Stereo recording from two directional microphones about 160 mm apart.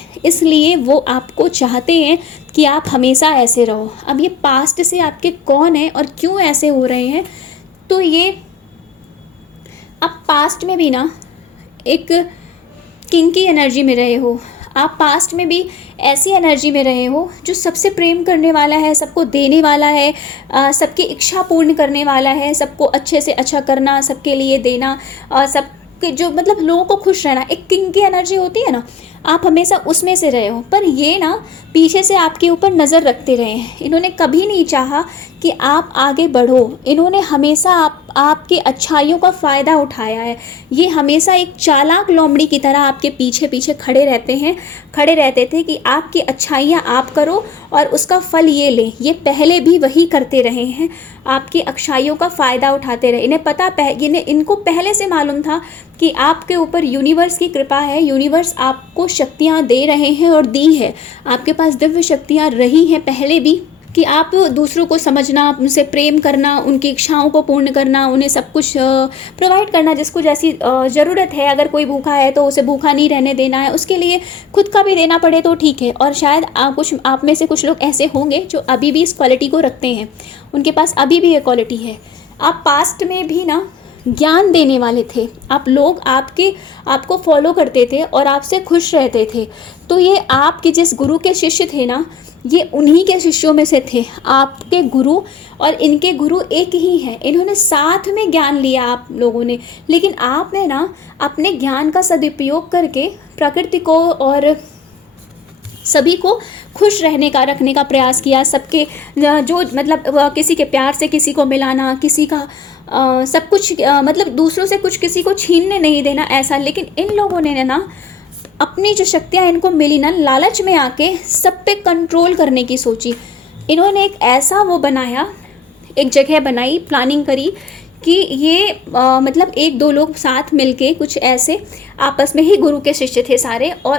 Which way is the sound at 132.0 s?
10° left (ahead or behind).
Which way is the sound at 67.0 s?
40° left (ahead or behind).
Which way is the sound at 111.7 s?
15° left (ahead or behind).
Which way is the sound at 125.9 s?
Centre (ahead or behind).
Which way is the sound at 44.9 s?
15° left (ahead or behind).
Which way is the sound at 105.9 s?
30° left (ahead or behind).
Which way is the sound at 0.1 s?
35° left (ahead or behind).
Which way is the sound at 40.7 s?
30° left (ahead or behind).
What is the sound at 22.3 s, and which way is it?
A woman's voice, 25° left (ahead or behind).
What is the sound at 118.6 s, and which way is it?
A woman's voice, 30° left (ahead or behind).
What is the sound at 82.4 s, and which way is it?
A woman's voice, 20° left (ahead or behind).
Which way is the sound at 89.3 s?
30° left (ahead or behind).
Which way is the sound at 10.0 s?
20° left (ahead or behind).